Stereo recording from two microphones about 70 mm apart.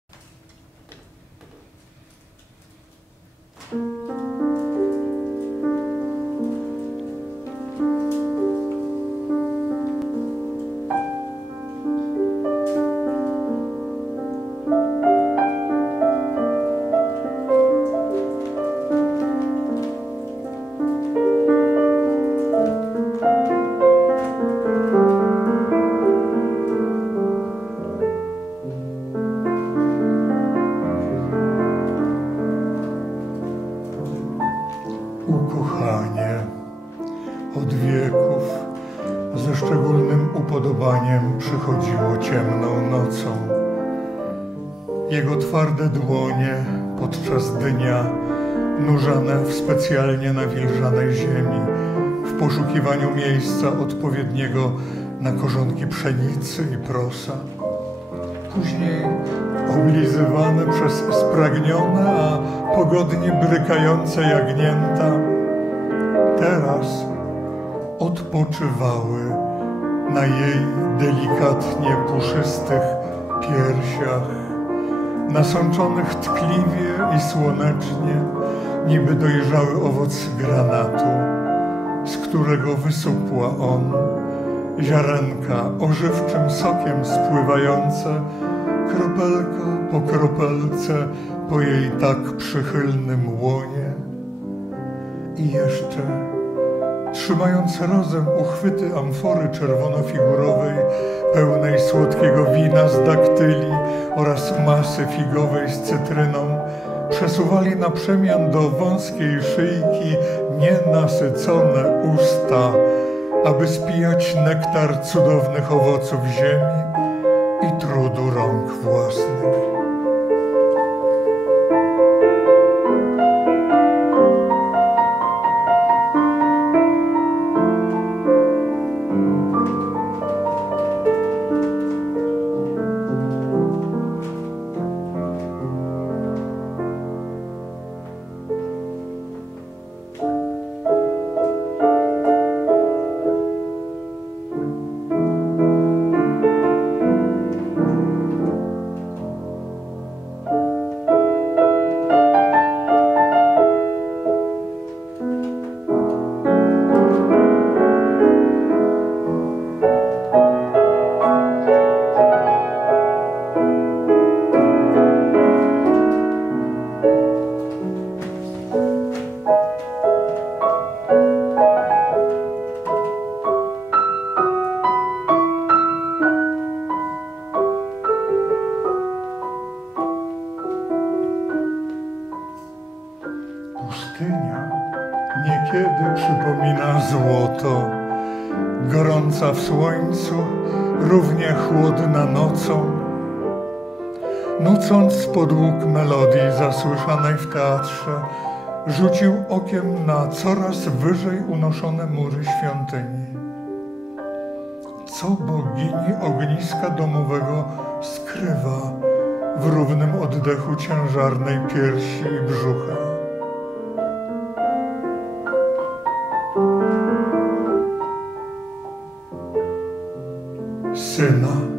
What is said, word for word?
Ukochanie od wieków ze szczególnym upodobaniem przychodziło ciemną nocą. Jego twarde dłonie podczas dnia, nurzane w specjalnie nawilżanej ziemi, w poszukiwaniu miejsca odpowiedniego na korzonki pszenicy i prosa. Później oblizywane przez spragnione, a pogodnie brykające jagnięta, teraz odpoczywały na jej delikatnie puszystych piersiach, nasączonych tkliwie i słonecznie, niby dojrzały owoc granatu, z którego wysupła on ziarenka ożywczym sokiem spływające, kropelka po kropelce po jej tak przychylnym łonie. I jeszcze, trzymając razem uchwyty amfory czerwonofigurowej, pełnej słodkiego wina z daktyli oraz masy figowej z cytryną, przesuwali na przemian do wąskiej szyjki nienasycone usta, aby spijać nektar cudownych owoców ziemi i trudu rąk własnych. Pustynia niekiedy przypomina złoto, gorąca w słońcu, równie chłodna nocą. Nucąc spod łuk melodii zasłyszanej w teatrze, rzucił okiem na coraz wyżej unoszone mury świątyni. Co bogini ogniska domowego skrywa w równym oddechu ciężarnej piersi i brzucha? Syna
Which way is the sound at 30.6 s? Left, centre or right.
Centre.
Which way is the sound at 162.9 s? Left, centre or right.
Centre.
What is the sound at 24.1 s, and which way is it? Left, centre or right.
Music, centre.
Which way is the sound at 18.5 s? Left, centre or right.
Centre.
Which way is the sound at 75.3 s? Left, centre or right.
Centre.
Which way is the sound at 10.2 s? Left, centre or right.
Right.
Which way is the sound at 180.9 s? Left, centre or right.
Right.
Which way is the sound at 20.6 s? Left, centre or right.
Centre.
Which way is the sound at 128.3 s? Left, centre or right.
Centre.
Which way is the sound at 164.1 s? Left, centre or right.
Centre.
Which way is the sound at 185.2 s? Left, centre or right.
Centre.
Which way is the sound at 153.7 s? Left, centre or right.
Centre.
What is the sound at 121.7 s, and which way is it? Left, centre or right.
Music, centre.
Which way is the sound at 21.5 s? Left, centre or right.
Centre.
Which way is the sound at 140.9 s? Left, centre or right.
Centre.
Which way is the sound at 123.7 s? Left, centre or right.
Centre.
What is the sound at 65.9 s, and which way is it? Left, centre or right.
Music, centre.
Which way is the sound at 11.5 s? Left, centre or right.
Centre.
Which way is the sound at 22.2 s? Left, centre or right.
Centre.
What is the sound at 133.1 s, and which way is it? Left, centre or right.
Music, centre.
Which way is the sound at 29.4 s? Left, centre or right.
Centre.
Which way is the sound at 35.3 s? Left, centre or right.
Centre.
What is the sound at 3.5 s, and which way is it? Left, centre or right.
Music, centre.